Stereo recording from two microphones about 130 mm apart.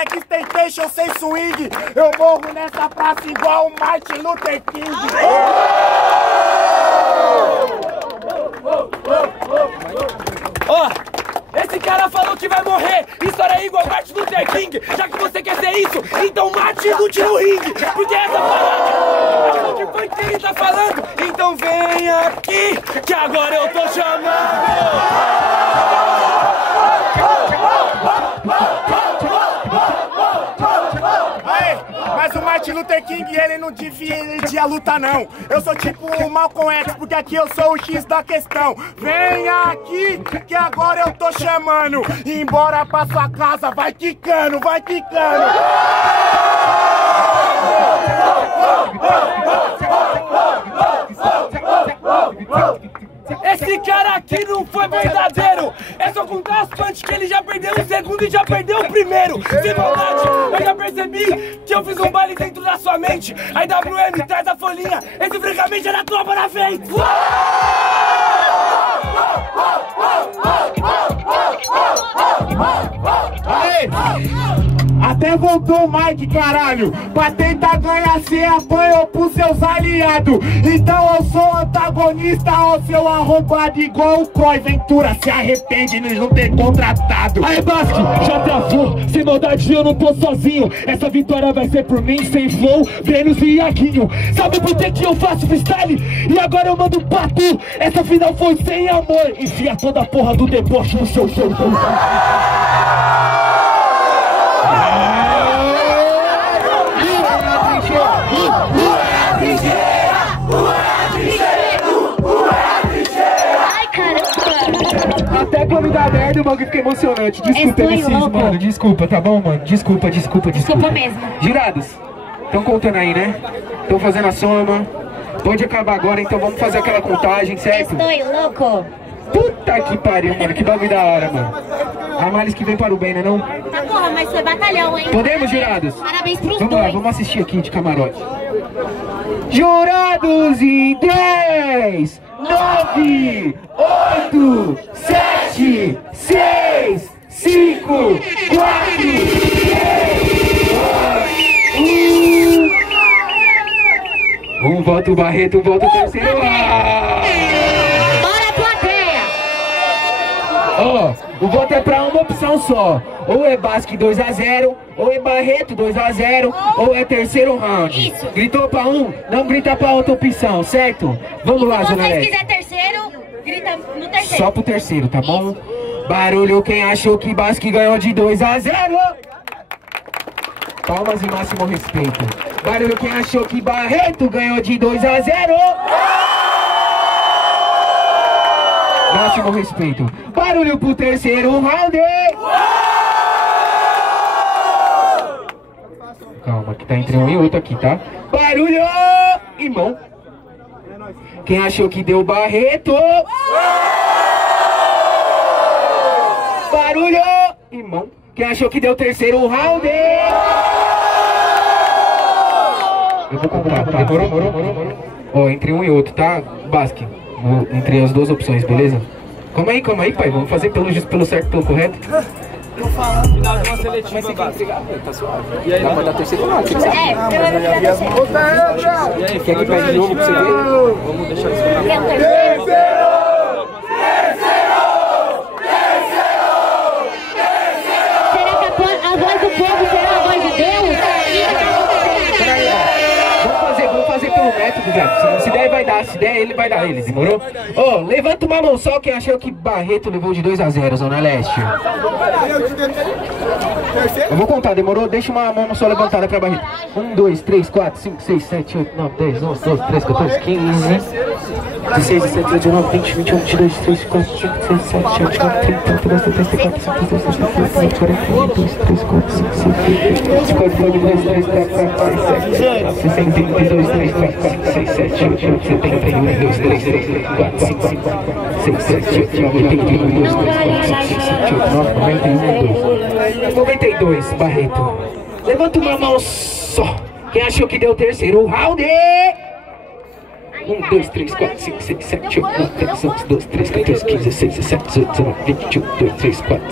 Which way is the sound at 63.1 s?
60° left (ahead or behind).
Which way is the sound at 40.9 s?
60° left (ahead or behind).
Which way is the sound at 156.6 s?
10° right (ahead or behind).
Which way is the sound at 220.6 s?
10° right (ahead or behind).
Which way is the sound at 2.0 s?
10° right (ahead or behind).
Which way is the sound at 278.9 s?
15° right (ahead or behind).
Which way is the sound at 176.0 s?
15° right (ahead or behind).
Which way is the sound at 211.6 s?
10° right (ahead or behind).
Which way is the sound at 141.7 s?
10° right (ahead or behind).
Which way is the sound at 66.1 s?
40° left (ahead or behind).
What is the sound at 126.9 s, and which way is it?
A man's voice, 90° left.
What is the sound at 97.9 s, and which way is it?
Speech, 65° left (ahead or behind).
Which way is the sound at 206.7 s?
90° left.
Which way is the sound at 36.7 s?
55° left (ahead or behind).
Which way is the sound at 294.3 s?
15° right (ahead or behind).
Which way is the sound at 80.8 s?
60° left (ahead or behind).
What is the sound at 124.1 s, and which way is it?
Speech, 10° right (ahead or behind).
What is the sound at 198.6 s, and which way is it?
Speech, 20° right (ahead or behind).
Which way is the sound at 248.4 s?
15° left (ahead or behind).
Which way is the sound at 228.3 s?
10° right (ahead or behind).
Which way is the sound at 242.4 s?
5° right (ahead or behind).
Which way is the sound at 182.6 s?
10° right (ahead or behind).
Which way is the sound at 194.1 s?
10° right (ahead or behind).